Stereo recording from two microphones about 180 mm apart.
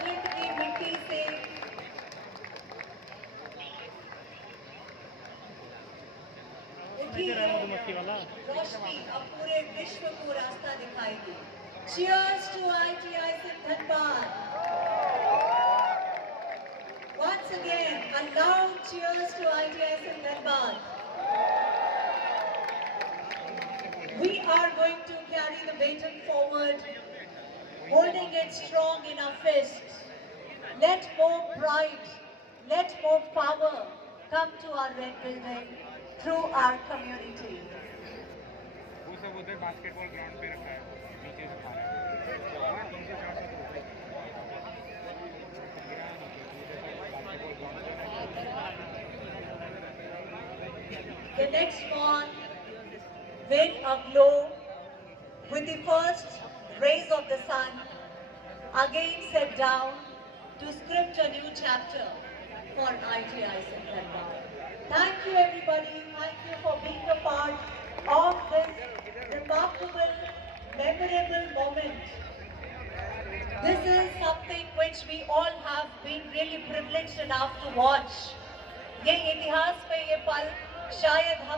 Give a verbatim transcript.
की मिट्टी से रोशनी अब पूरे विश्व को रास्ता दिखाएगी। Cheers to I T I C Dhanbad. Once again, a loud cheers to I T I C Dhanbad. We are going to carry the baton forward, holding it strong in our fists. Let more pride, let more power come to our red building through our community. वो सब उधर basketball ground पे रखा है, नीचे से खा रहा है। तीन से चार सौ The next one will aglow with the first rays of the sun, again set down to script a new chapter for I T I C Dhanbad. Thank you everybody, thank you for being a part of this remarkable, memorable moment. This is something which we all have been really privileged enough to watch. ये इतिहास में ये पल शायद हम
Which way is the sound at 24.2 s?
60° right (ahead or behind).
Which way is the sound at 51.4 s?
60° right (ahead or behind).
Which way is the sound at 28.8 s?
45° right (ahead or behind).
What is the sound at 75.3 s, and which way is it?
A woman's voice, centre (ahead or behind).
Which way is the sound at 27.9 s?
60° right (ahead or behind).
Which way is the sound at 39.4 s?
50° left (ahead or behind).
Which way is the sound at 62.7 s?
65° right (ahead or behind).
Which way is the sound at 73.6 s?
65° right (ahead or behind).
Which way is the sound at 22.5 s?
65° right (ahead or behind).